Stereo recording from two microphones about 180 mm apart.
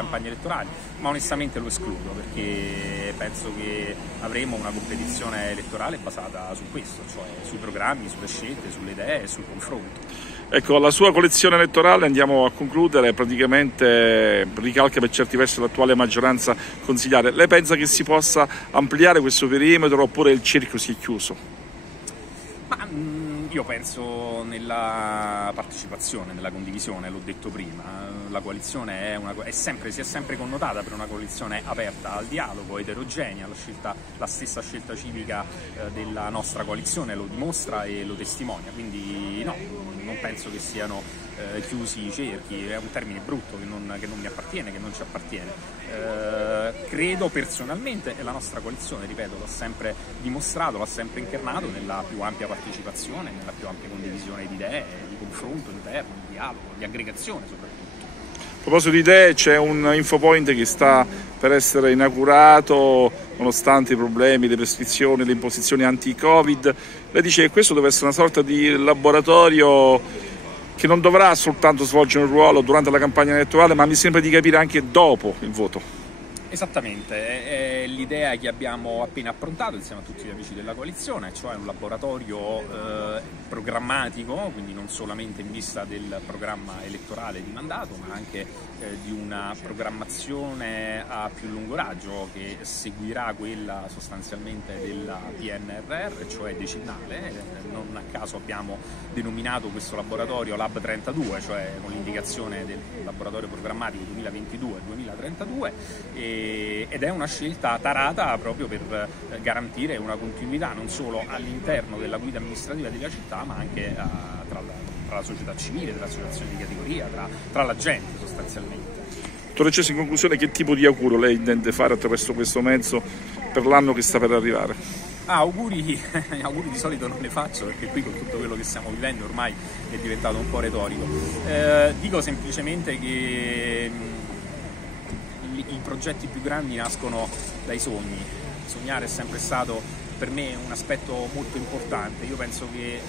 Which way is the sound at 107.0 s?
5° left (ahead or behind).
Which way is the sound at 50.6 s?
Centre (ahead or behind).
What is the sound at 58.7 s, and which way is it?
Speech, centre (ahead or behind).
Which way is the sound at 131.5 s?
Centre (ahead or behind).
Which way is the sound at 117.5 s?
5° left (ahead or behind).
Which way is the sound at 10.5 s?
5° left (ahead or behind).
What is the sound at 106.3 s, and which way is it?
Speech, 90° left.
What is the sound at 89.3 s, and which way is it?
Speech, 10° left (ahead or behind).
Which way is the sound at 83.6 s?
5° left (ahead or behind).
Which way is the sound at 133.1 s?
85° left.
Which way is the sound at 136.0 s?
Centre (ahead or behind).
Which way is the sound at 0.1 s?
5° left (ahead or behind).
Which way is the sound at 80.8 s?
Centre (ahead or behind).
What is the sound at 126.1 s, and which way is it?
Speech, centre (ahead or behind).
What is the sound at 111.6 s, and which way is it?
Speech, centre (ahead or behind).